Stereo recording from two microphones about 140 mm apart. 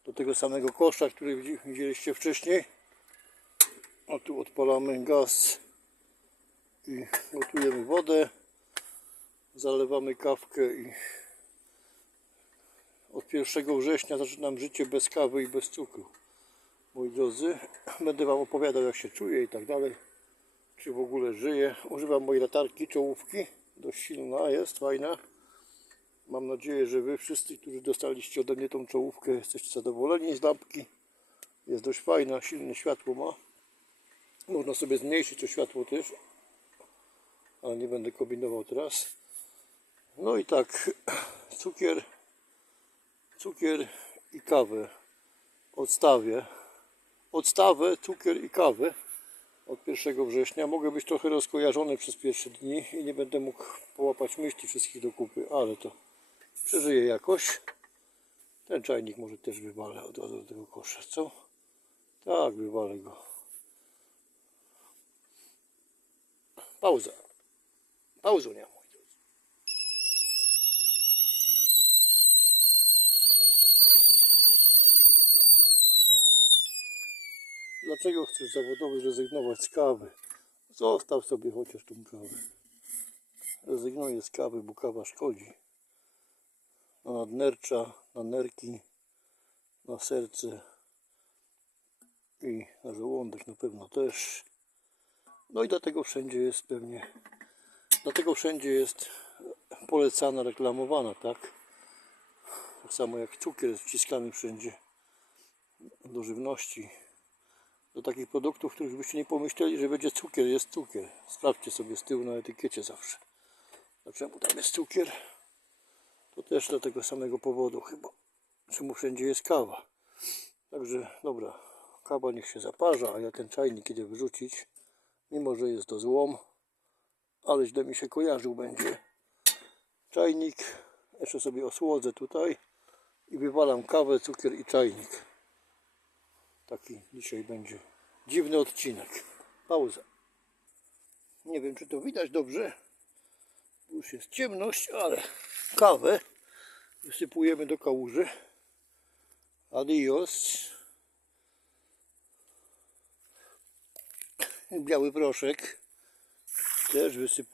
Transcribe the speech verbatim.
do tego samego kosza, który widzieliście wcześniej. A tu odpalamy gaz i gotujemy wodę, zalewamy kawkę i od pierwszego września zaczynam życie bez kawy i bez cukru. Moi drodzy, będę wam opowiadał, jak się czuję i tak dalej, czy w ogóle żyję. Używam mojej latarki czołówki, dość silna jest, fajna. Mam nadzieję, że wy wszyscy, którzy dostaliście ode mnie tą czołówkę, jesteście zadowoleni z lampki. Jest dość fajna, silne światło ma. Można sobie zmniejszyć to światło też, ale nie będę kombinował teraz. No i tak, cukier, cukier i kawę odstawię. Odstawę, cukier i kawę od pierwszego września. Mogę być trochę rozkojarzony przez pierwsze dni i nie będę mógł połapać myśli wszystkich do kupy, ale to przeżyję jakoś. Ten czajnik może też wywalę od razu do tego kosza, co? Tak, wywalę go. Pauza. Pauzunia, moi drodzy. Dlaczego chcesz zawodowo zrezygnować z kawy? Zostaw sobie chociaż tą kawę. Rezygnuję z kawy, bo kawa szkodzi. Na nadnercza, na nerki, na serce i na żołądek na pewno też. No i dlatego wszędzie jest pewnie, dlatego wszędzie jest polecana, reklamowana, tak? Tak samo jak cukier jest wciskany wszędzie do żywności. Do takich produktów, których byście nie pomyśleli, że będzie cukier, jest cukier. Sprawdźcie sobie z tyłu na etykiecie zawsze. Dlaczego tam jest cukier? To też do tego samego powodu chyba. Czemu wszędzie jest kawa. Także dobra, kawa niech się zaparza, a ja ten czajnik idę wyrzucić. Mimo że jest to złom, ale źle mi się kojarzył będzie. Czajnik, jeszcze sobie osłodzę tutaj i wywalam kawę, cukier i czajnik. Taki dzisiaj będzie dziwny odcinek. Pauza. Nie wiem, czy to widać dobrze. Już jest ciemność, ale kawę wysypujemy do kałuży. Adios. Biały proszek też wysypujemy.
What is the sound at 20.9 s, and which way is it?
Speech, 5° left (ahead or behind).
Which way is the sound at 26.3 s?
5° left (ahead or behind).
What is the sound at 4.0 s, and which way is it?
Speech, centre (ahead or behind).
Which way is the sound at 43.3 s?
Centre (ahead or behind).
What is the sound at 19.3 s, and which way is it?
Speech, 15° right (ahead or behind).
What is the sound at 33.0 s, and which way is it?
Speech, 35° left (ahead or behind).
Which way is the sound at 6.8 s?
Centre (ahead or behind).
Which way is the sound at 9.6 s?
5° left (ahead or behind).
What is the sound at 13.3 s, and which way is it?
Speech, 5° left (ahead or behind).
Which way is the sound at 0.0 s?
10° left (ahead or behind).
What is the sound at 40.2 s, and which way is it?
Speech, 10° left (ahead or behind).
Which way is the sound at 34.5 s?
15° left (ahead or behind).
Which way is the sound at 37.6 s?
15° left (ahead or behind).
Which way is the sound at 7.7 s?
5° left (ahead or behind).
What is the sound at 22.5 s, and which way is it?
Speech, 10° left (ahead or behind).